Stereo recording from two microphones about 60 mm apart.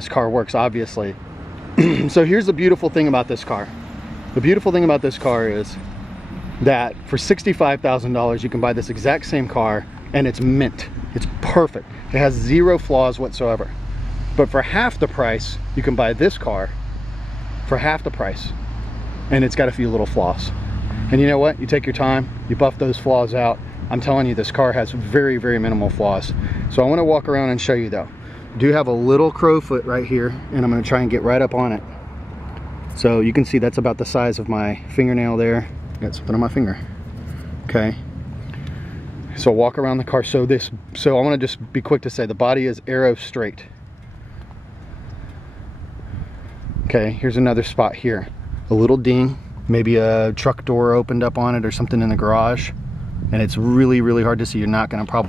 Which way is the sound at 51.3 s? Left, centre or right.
Centre.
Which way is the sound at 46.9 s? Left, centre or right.
Centre.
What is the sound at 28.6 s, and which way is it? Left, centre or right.
Speech, centre.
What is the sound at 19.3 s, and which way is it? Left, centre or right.
Speech, centre.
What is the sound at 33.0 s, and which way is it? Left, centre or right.
Speech, centre.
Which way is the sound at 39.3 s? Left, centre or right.
Centre.